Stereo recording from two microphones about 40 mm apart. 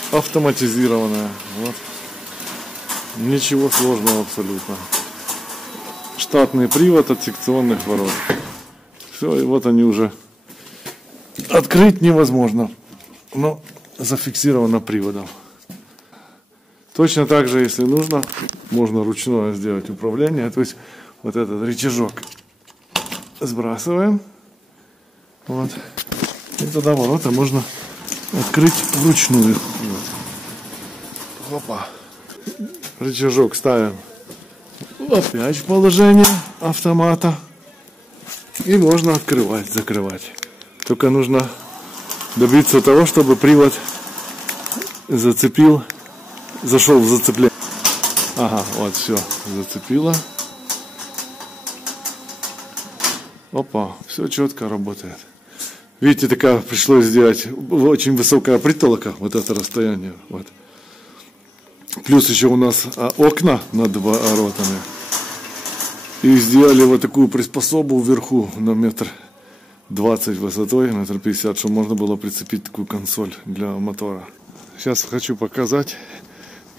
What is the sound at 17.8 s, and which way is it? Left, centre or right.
Speech, right.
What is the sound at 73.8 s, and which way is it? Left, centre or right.
Speech, right.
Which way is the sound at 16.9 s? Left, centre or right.
Centre.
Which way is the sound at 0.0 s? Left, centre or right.
Centre.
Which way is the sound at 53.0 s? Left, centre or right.
Centre.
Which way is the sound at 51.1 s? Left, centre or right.
Centre.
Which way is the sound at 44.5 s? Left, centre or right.
Centre.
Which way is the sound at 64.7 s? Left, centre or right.
Centre.